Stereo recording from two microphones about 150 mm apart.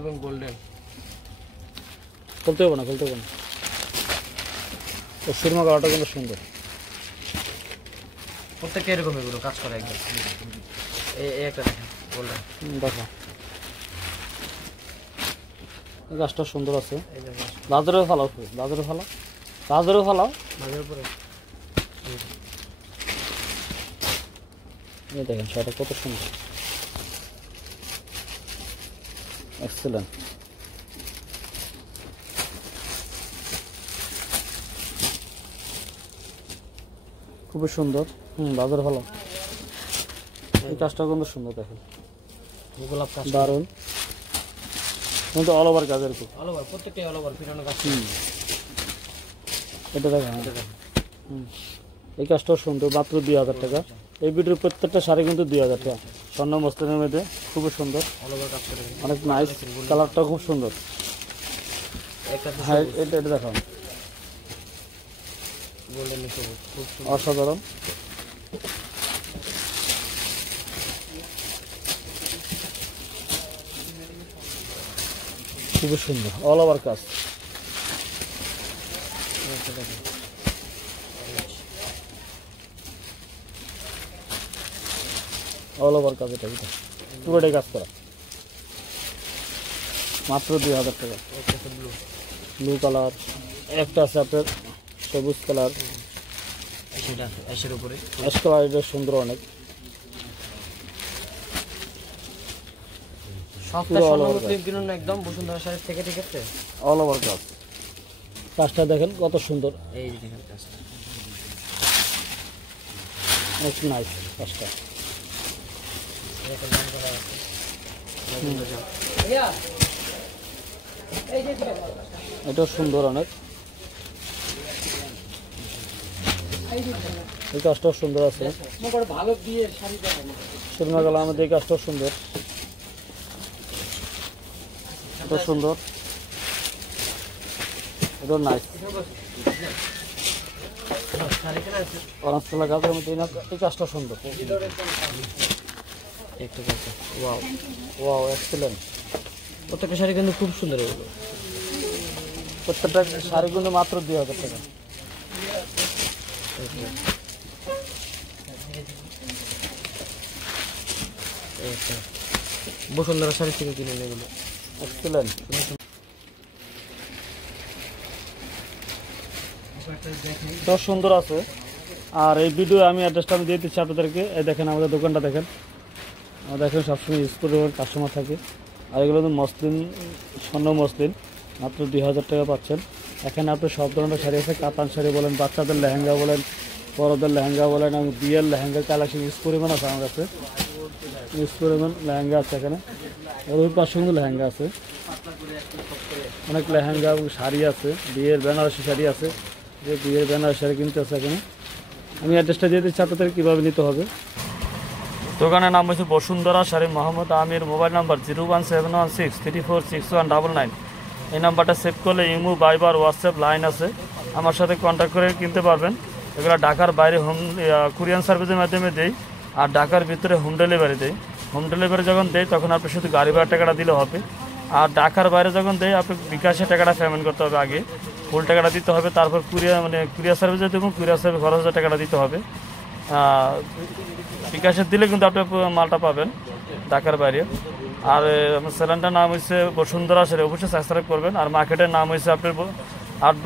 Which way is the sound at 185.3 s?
20° right (ahead or behind).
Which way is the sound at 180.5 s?
10° right (ahead or behind).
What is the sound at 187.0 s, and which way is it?
Speech, 10° right (ahead or behind).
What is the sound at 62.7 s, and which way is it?
Speech, 25° right (ahead or behind).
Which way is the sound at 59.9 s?
35° right (ahead or behind).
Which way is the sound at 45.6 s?
25° right (ahead or behind).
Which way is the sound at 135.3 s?
30° right (ahead or behind).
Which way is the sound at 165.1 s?
20° right (ahead or behind).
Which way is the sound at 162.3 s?
5° right (ahead or behind).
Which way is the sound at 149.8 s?
45° left (ahead or behind).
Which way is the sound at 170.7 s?
5° right (ahead or behind).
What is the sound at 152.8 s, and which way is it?
Speech, 20° right (ahead or behind).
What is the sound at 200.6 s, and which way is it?
A man's voice, 5° right (ahead or behind).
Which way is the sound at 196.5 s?
5° right (ahead or behind).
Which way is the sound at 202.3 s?
Centre (ahead or behind).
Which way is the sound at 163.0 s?
25° left (ahead or behind).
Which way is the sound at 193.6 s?
40° right (ahead or behind).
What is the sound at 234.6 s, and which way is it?
Speech, centre (ahead or behind).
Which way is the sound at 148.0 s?
5° right (ahead or behind).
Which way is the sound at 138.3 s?
25° right (ahead or behind).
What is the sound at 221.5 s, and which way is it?
Speech, 5° right (ahead or behind).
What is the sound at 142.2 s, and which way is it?
Speech, 20° right (ahead or behind).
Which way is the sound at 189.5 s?
10° right (ahead or behind).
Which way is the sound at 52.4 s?
30° right (ahead or behind).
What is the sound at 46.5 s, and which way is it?
Speech, 50° left (ahead or behind).